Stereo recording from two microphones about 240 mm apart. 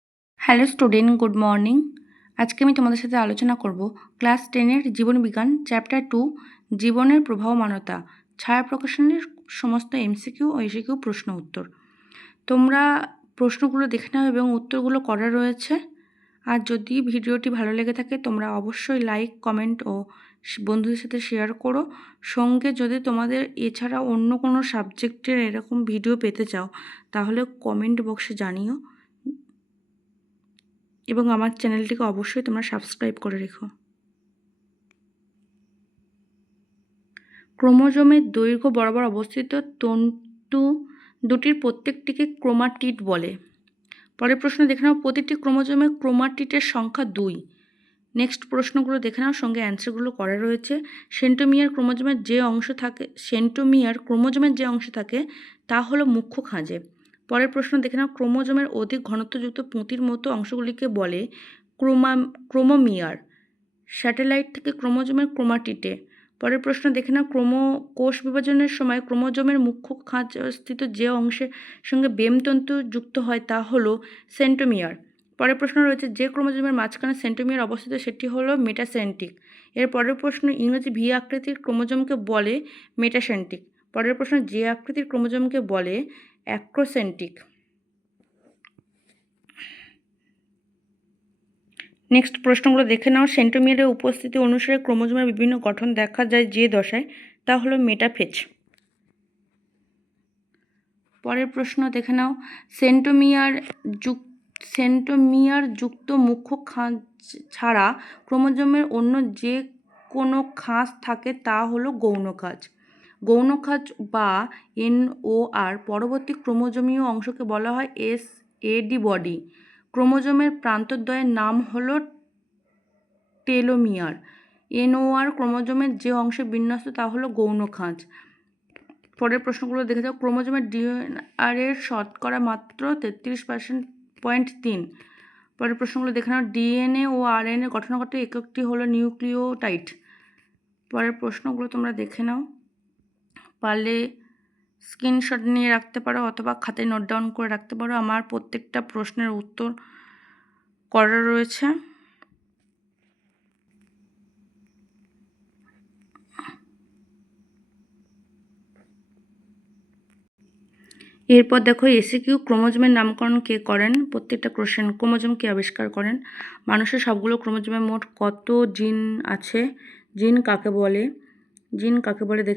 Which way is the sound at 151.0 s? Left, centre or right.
Centre.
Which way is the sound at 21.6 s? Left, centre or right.
Centre.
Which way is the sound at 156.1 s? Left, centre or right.
Centre.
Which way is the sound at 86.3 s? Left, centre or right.
Centre.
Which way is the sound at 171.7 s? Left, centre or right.
Centre.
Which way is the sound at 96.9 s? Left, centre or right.
Centre.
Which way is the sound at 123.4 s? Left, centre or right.
Centre.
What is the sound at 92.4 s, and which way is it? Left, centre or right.
Speech, centre.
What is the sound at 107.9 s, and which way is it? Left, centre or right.
A woman's voice, centre.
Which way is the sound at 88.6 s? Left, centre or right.
Centre.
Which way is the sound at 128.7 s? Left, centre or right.
Centre.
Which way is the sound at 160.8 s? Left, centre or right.
Centre.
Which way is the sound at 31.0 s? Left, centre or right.
Centre.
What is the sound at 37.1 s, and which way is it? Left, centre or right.
Speech, centre.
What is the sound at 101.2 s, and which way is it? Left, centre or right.
Speech, centre.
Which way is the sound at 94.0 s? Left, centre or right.
Centre.